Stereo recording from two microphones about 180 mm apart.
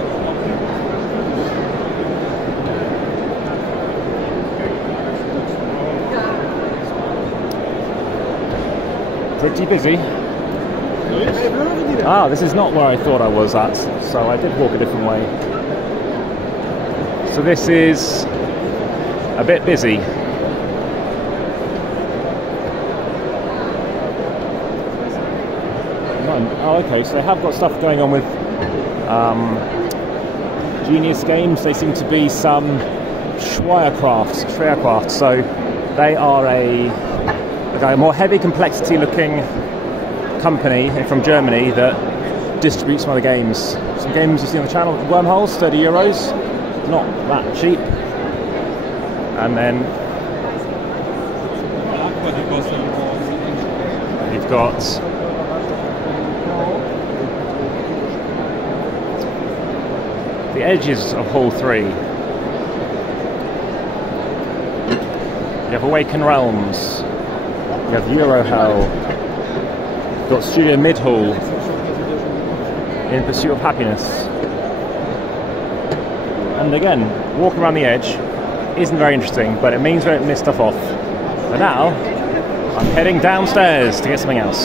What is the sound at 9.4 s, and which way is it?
Speech, 35° left (ahead or behind).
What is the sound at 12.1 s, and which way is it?
Speech, 15° left (ahead or behind).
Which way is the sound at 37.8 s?
20° right (ahead or behind).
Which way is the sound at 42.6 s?
20° right (ahead or behind).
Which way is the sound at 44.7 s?
20° right (ahead or behind).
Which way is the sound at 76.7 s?
30° left (ahead or behind).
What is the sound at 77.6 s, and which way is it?
Speech, 5° left (ahead or behind).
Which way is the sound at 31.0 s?
35° right (ahead or behind).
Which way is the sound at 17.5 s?
Centre (ahead or behind).